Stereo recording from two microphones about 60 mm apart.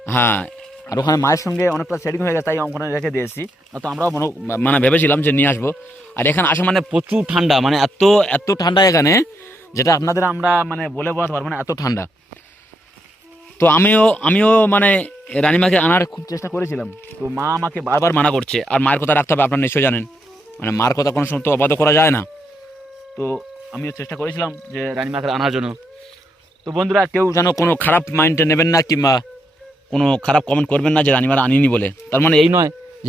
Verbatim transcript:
হ্যাঁ, আর ওখানে মায়ের সঙ্গে অনেকটা সেটিং হয়ে গেছে, তাই ওখানে রেখে দিয়েছি। তো আমরাও মানে ভেবেছিলাম যে নিয়ে আসবো। আর এখানে আসা মানে প্রচুর ঠান্ডা, মানে এত এত ঠান্ডা এখানে, যেটা আপনাদের আমরা মানে বলে বোঝাতে পারবো না, এত ঠান্ডা। তো আমিও আমিও মানে রানিমাকে আনার খুব চেষ্টা করেছিলাম, তো মা আমাকে বারবার মানা করছে। আর মায়ের কথা রাখতে হবে, আপনারা নিশ্চয়ই জানেন, মানে মার কথা কোনো সময় তো অবাধ্য করা যায় না। তো আমিও চেষ্টা করেছিলাম যে রানিমাকে আনার জন্য। তো বন্ধুরা, কেউ যেন কোনো খারাপ মাইন্ডে নেবেন না, কিংবা কোনো খারাপ কমেন্ট করবেন না যে রানিমারা আনিনি বলে। তার মানে এই নয়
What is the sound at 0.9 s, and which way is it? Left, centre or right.
Speech, left.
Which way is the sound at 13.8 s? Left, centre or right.
Left.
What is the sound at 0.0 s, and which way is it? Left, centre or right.
A man's voice, left.